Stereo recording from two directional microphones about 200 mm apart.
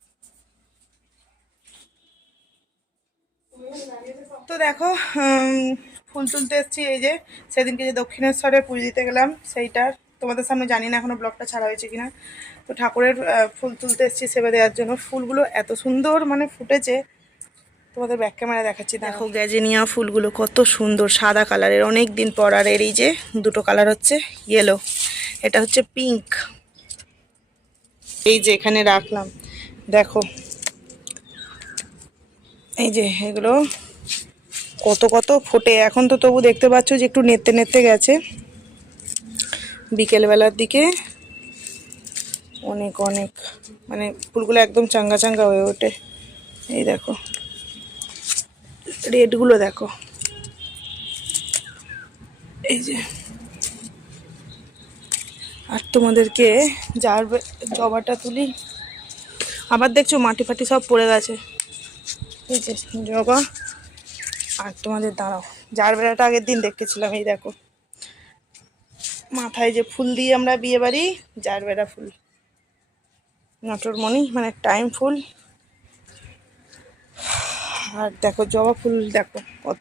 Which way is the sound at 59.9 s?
Centre (ahead or behind).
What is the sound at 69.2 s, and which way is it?
Speech, centre (ahead or behind).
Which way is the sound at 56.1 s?
15° right (ahead or behind).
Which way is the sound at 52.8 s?
Centre (ahead or behind).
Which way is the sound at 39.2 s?
10° left (ahead or behind).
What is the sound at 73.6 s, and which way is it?
Speech, 5° right (ahead or behind).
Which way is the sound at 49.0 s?
5° right (ahead or behind).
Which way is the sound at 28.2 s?
5° right (ahead or behind).